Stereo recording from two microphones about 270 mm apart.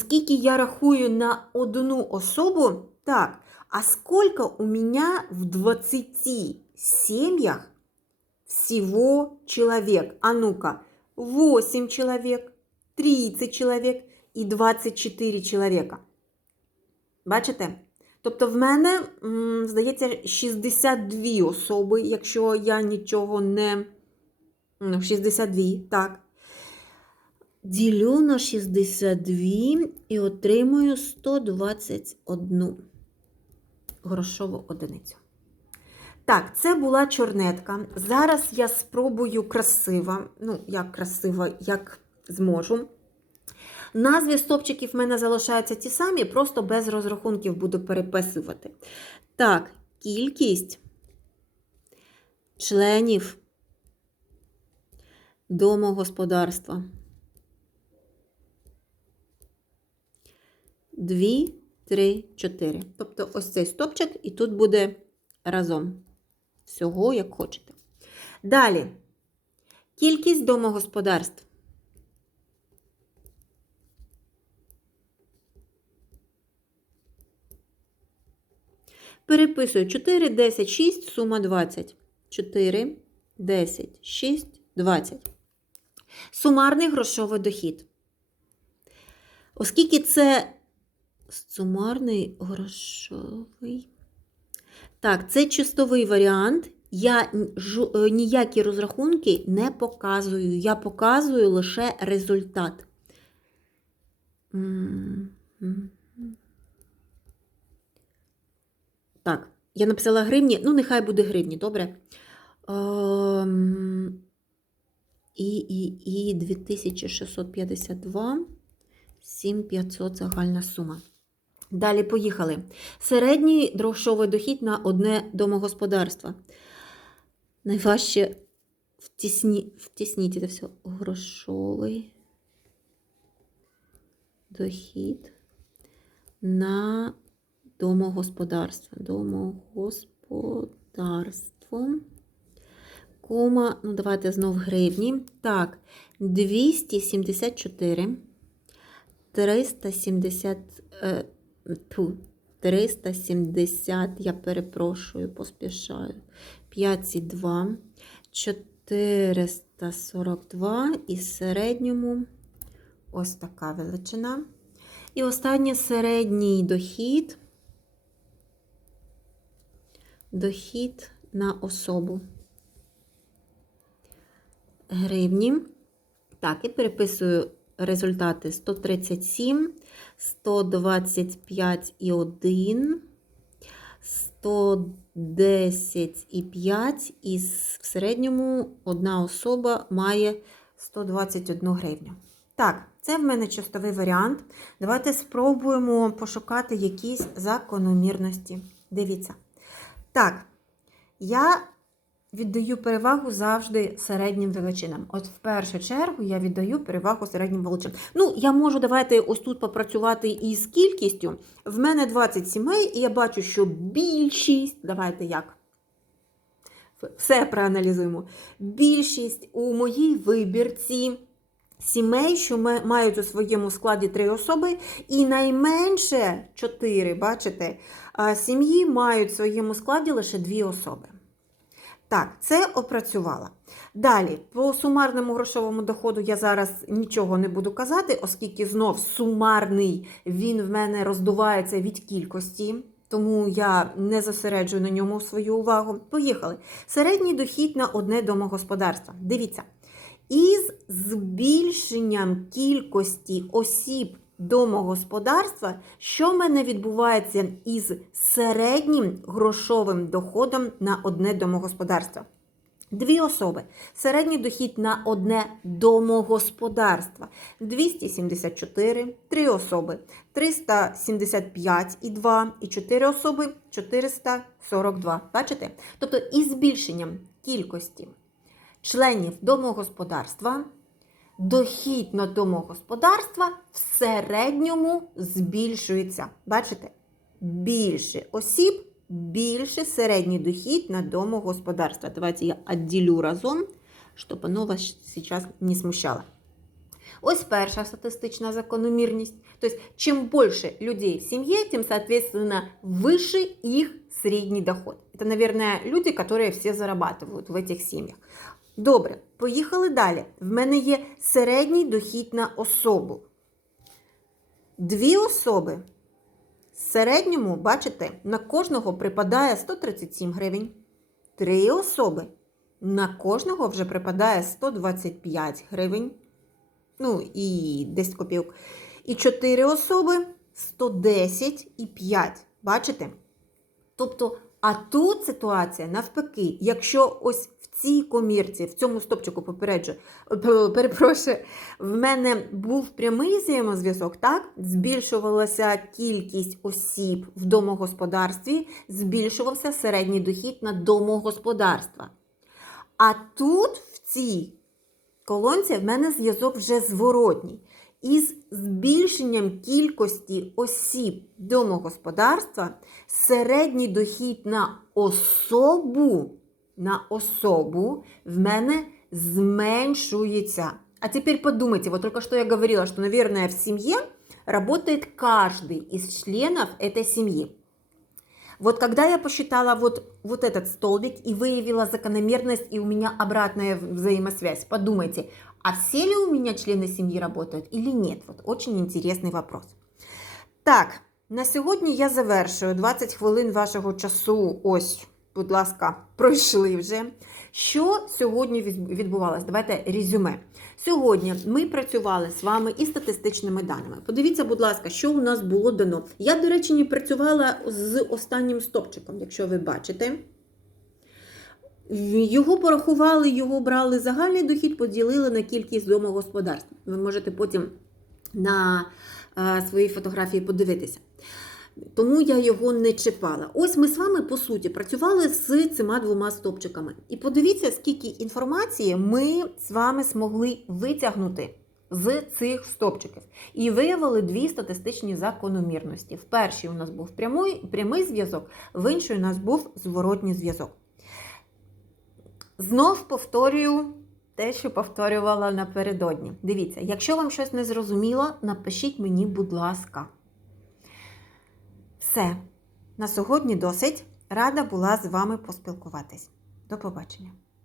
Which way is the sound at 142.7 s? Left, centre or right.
Centre.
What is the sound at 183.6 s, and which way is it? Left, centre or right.
Whispering, centre.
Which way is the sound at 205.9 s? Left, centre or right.
Centre.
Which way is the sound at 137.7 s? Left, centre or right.
Centre.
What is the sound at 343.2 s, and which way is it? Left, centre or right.
A woman's voice, centre.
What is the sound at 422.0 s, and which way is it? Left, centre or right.
A woman's voice, centre.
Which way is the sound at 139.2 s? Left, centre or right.
Centre.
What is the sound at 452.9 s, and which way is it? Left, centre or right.
Speech, centre.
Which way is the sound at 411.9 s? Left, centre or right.
Centre.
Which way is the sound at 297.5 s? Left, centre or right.
Centre.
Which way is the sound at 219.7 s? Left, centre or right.
Centre.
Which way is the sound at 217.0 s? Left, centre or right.
Centre.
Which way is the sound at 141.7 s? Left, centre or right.
Centre.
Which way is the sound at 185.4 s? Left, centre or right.
Centre.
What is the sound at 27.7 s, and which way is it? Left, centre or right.
A woman's voice, centre.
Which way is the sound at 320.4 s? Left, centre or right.
Centre.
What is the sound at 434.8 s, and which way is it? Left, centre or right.
Speech, centre.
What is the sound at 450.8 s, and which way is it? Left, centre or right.
Gasp, centre.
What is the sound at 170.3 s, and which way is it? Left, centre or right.
Speech, centre.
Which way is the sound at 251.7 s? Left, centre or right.
Centre.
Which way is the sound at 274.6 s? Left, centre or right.
Centre.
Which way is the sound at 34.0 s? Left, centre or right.
Centre.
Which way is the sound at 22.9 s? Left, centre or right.
Centre.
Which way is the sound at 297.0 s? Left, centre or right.
Centre.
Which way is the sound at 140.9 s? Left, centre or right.
Centre.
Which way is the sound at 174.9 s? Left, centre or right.
Centre.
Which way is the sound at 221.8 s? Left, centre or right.
Centre.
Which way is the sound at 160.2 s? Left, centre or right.
Centre.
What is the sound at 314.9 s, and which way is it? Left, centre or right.
Speech, centre.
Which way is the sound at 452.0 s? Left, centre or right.
Centre.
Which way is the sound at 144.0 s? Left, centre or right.
Centre.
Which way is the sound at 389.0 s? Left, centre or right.
Centre.